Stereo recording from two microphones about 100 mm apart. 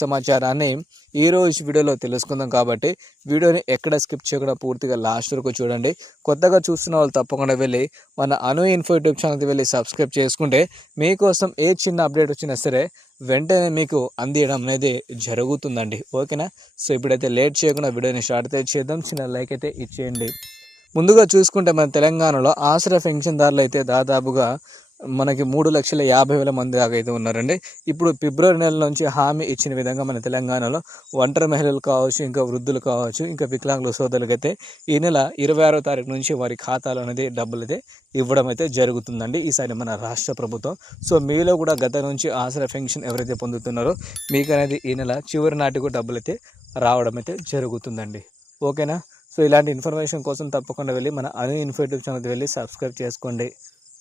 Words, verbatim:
సమాచారాన్ని ఈరోజు వీడియోలో తెలుసుకుందాం కాబట్టి వీడియోని ఎక్కడ స్కిప్ చేయకుండా పూర్తిగా లాస్ట్ వరకు చూడండి. కొత్తగా చూస్తున్న వాళ్ళు తప్పకుండా వెళ్ళి మన అను ఇన్ఫో యూట్యూబ్ ఛానల్కి వెళ్ళి సబ్స్క్రైబ్ చేసుకుంటే మీకోసం ఏ చిన్న అప్డేట్ వచ్చినా సరే వెంటనే మీకు అందియడం అనేది జరుగుతుందండి. ఓకేనా? సో ఇప్పుడైతే లేట్ చేయకుండా వీడియోని స్టార్ట్ అయితే చేద్దాం. చిన్న లైక్ అయితే ఇచ్చేయండి. ముందుగా చూసుకుంటే మన తెలంగాణలో ఆసరా పెన్షన్దారులు అయితే దాదాపుగా మనకి మూడు లక్షల యాభై వేల మంది దాకా అయితే ఉన్నారండి. ఇప్పుడు ఫిబ్రవరి నెల నుంచి హామీ ఇచ్చిన విధంగా మన తెలంగాణలో ఒంటరి మహిళలు కావచ్చు, ఇంకా వృద్ధులు కావచ్చు, ఇంకా వికలాంగుల సోదరులకైతే ఈ నెల ఇరవై ఆరో తారీఖు నుంచి వారి ఖాతాలో అనేది డబ్బులు అయితే ఇవ్వడం అయితే జరుగుతుందండి ఈసారి మన రాష్ట్ర ప్రభుత్వం. సో మీలో కూడా గత నుంచి ఆసరా పెన్షన్ ఎవరైతే పొందుతున్నారో మీకు అనేది ఈ నెల చివరి నాటికి డబ్బులు అయితే రావడం అయితే జరుగుతుందండి. ఓకేనా? సో ఇలాంటి ఇన్ఫర్మేషన్ కోసం తప్పకుండా వెళ్ళి మన అను ఇన్ఫో యూట్యూబ్ ఛానల్కి వెళ్ళి సబ్స్క్రైబ్ చేసుకోండి.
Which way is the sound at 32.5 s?
40° right (ahead or behind).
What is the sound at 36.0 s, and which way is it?
Speech, 75° right (ahead or behind).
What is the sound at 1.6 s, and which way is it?
Speech, 20° right (ahead or behind).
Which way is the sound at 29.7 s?
35° right (ahead or behind).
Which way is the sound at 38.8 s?
45° right (ahead or behind).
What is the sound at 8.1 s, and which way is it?
Speech, 40° right (ahead or behind).